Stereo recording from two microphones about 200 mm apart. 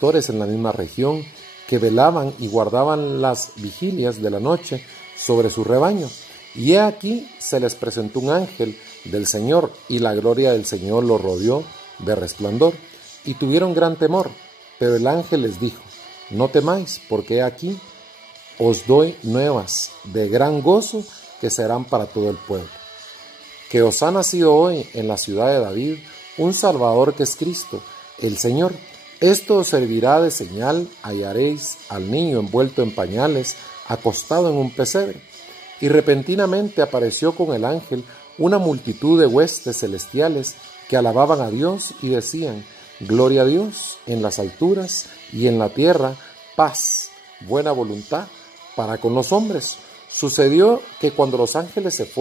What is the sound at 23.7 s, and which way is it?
Speech, 15° right (ahead or behind).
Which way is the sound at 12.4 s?
15° right (ahead or behind).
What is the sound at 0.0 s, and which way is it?
A man's voice, 15° right (ahead or behind).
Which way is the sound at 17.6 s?
15° right (ahead or behind).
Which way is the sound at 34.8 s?
15° right (ahead or behind).